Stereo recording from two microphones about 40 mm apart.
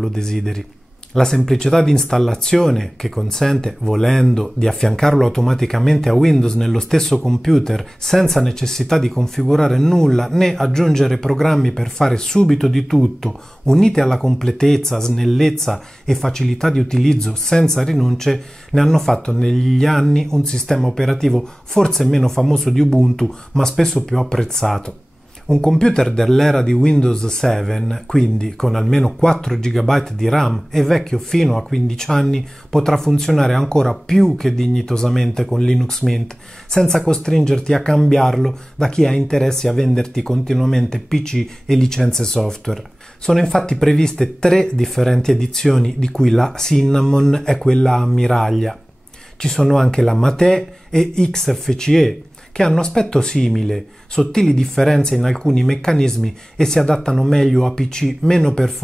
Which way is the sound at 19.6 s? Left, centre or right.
Centre.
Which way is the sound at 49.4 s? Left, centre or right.
Centre.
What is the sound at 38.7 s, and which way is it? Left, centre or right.
Speech, centre.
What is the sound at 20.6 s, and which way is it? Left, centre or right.
Speech, centre.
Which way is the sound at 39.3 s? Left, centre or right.
Centre.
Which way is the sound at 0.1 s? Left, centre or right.
Centre.